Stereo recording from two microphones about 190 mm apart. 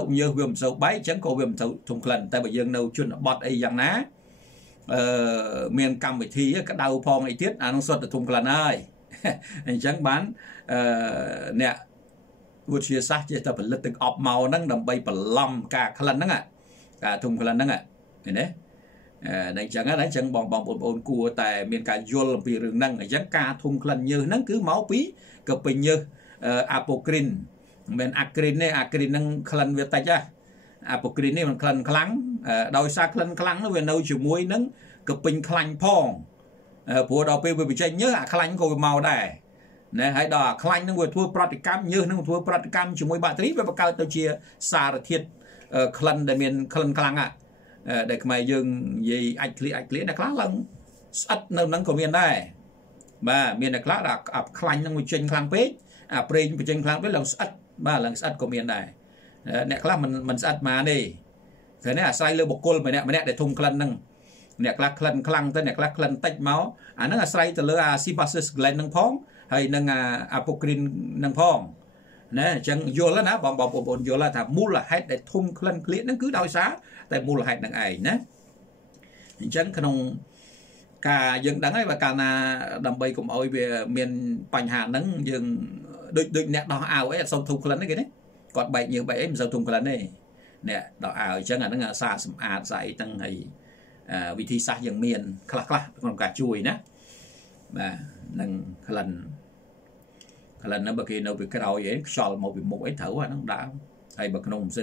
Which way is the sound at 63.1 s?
15° left (ahead or behind).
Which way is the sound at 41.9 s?
15° left (ahead or behind).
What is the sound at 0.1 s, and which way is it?
Speech, 15° left (ahead or behind).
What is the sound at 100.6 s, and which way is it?
Speech, 15° left (ahead or behind).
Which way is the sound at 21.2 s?
15° left (ahead or behind).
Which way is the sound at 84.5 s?
15° left (ahead or behind).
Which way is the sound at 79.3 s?
15° left (ahead or behind).